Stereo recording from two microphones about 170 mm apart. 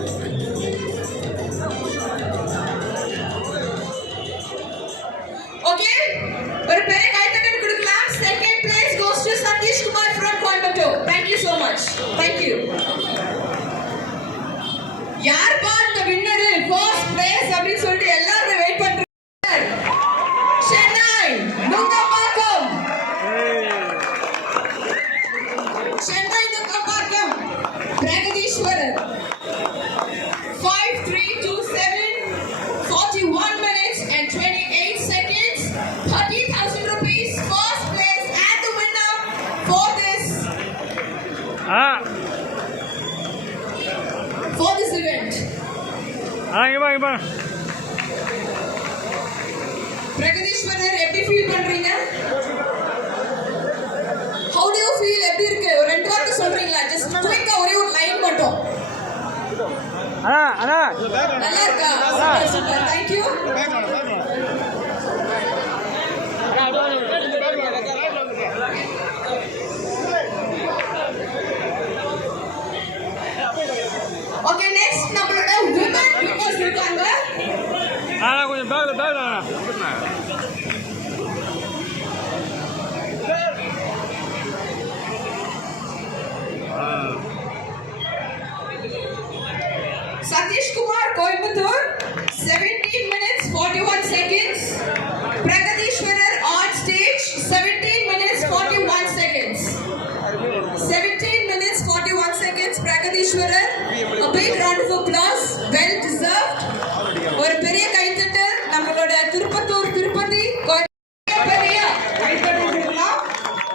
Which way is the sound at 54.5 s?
55° left (ahead or behind).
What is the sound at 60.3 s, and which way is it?
A man's voice, 15° right (ahead or behind).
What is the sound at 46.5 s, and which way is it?
A man's voice, 10° right (ahead or behind).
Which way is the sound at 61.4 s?
55° left (ahead or behind).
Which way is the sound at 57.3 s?
50° left (ahead or behind).